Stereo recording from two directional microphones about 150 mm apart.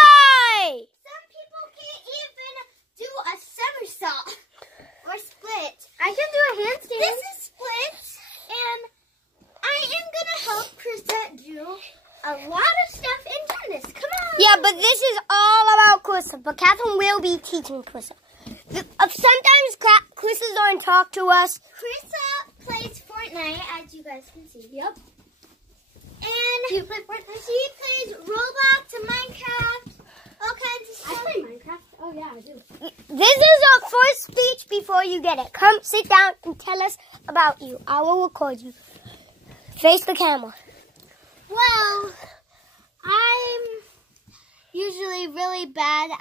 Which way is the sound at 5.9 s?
Centre (ahead or behind).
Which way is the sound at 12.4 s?
15° right (ahead or behind).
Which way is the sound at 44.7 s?
10° right (ahead or behind).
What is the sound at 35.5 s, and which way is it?
Speech, 15° right (ahead or behind).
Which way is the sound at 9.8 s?
Centre (ahead or behind).